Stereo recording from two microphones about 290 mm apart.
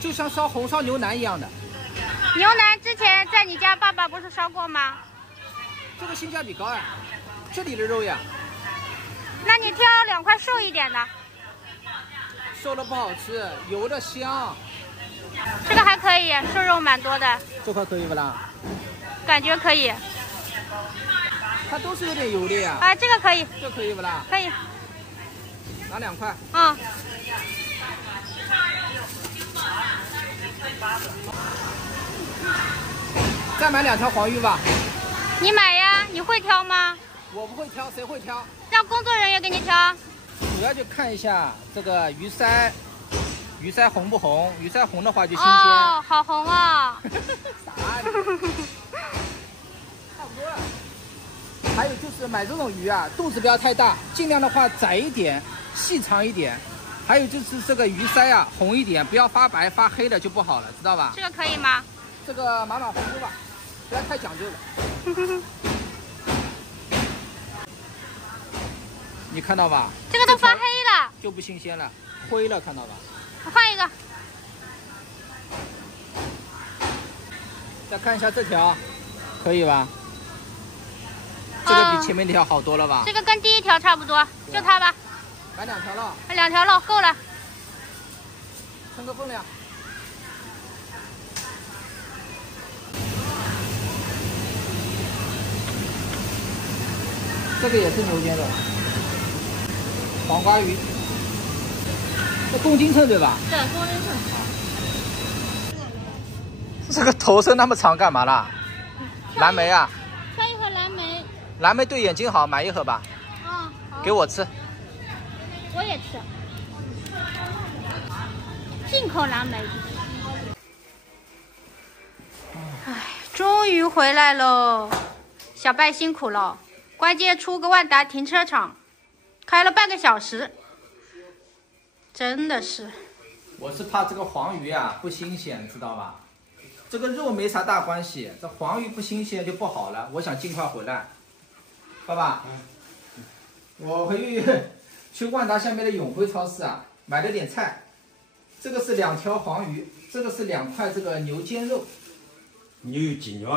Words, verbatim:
就像烧红烧牛腩一样的。牛腩之前在你家爸爸不是烧过吗？这个性价比高啊，这里的肉呀。那你挑两块瘦一点的。瘦的不好吃，油的香。这个还可以，瘦肉蛮多的。这块可以不啦？感觉可以。它都是有点油的呀。啊，这个可以。这可以不啦？可以。拿两块。嗯。再买两条黄鱼吧。你买呀？你会挑吗？我不会挑，谁会挑？让工作人员给你挑。主要就看一下这个鱼鳃，鱼鳃红不红？鱼鳃红的话就新鲜。哦，好红啊！啥？差不多了。还有就是买这种鱼啊，肚子不要太大，尽量的话窄一点，细长一点。还有就是这个鱼鳃啊，红一点，不要发白发黑的就不好了，知道吧？这个可以吗？这个马马虎虎吧，不要太讲究了。你看到吧？这个都发黑了，就不新鲜了，灰了，看到吧？我换一个。再看一下这条，可以吧？这个比前面那条好多了吧？这个跟第一条差不多，就它吧。买两条了。两条了，够了。称个分量。这个也是牛肩的。黄瓜鱼，这公斤称对吧？对，公斤称。这个头伸那么长干嘛啦？蓝莓啊。挑一盒蓝莓。蓝莓对眼睛好，买一盒吧。啊、哦，好。给我吃。我也吃。进口蓝莓。哎，终于回来喽！小拜辛苦了，关键出个万达停车场。开了半个小时，真的是。我是怕这个黄鱼啊不新鲜，知道吧？这个肉没啥大关系，这黄鱼不新鲜就不好了。我想尽快回来。爸爸，嗯、我回去去万达下面的永辉超市啊，买了点菜。这个是两条黄鱼，这个是两块这个牛肩肉。你有几牛啊？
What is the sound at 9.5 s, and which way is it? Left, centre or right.
Speech, centre.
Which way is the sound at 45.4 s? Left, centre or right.
Centre.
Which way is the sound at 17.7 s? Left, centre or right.
Centre.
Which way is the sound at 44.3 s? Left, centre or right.
Left.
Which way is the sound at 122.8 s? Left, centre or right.
Centre.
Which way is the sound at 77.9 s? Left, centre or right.
Left.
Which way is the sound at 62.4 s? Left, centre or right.
Centre.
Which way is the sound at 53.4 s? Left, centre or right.
Centre.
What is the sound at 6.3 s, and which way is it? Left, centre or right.
A woman's voice, centre.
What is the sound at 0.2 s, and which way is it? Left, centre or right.
A woman's voice, centre.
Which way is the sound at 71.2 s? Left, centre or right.
Left.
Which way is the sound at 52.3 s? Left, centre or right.
Centre.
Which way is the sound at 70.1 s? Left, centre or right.
Centre.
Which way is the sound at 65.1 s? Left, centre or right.
Centre.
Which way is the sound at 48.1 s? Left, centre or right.
Centre.